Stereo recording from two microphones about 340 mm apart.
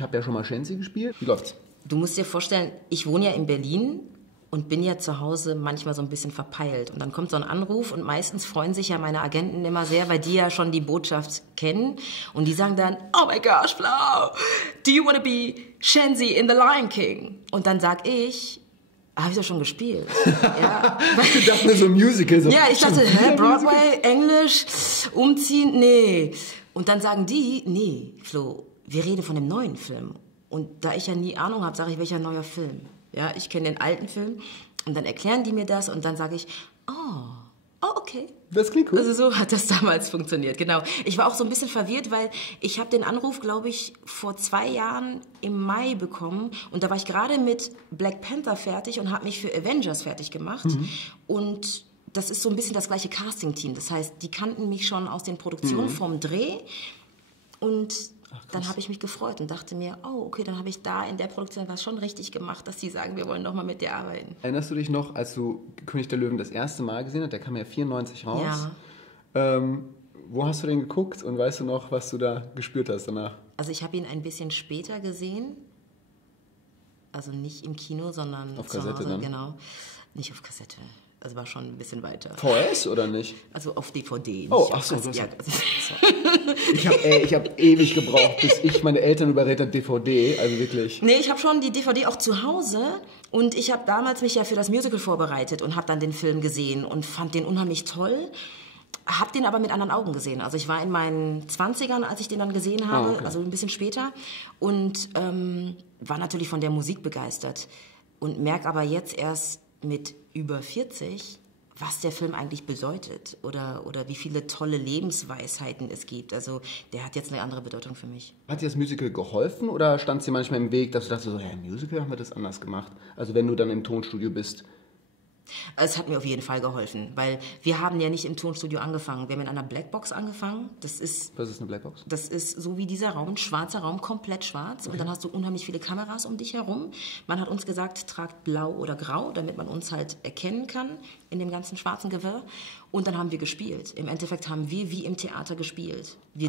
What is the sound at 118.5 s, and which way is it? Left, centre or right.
Speech, centre.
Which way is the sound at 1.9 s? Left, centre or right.
Right.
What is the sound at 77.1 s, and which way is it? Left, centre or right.
Speech, right.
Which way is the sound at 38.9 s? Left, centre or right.
Right.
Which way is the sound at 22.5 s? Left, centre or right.
Right.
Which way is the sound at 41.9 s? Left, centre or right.
Right.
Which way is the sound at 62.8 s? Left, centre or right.
Right.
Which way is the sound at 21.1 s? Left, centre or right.
Right.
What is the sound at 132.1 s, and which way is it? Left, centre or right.
A woman's voice, right.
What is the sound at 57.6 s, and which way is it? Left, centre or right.
Speech, right.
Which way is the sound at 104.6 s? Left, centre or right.
Right.